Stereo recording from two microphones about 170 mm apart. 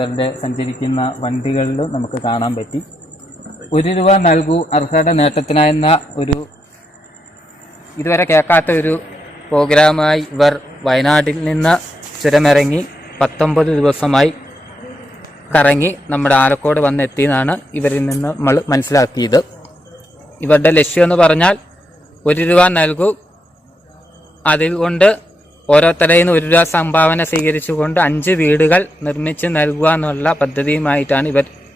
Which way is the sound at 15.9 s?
10° left (ahead or behind).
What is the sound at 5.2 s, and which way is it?
Speech, 35° left (ahead or behind).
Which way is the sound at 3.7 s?
40° left (ahead or behind).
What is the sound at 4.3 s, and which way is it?
A man's voice, 50° left (ahead or behind).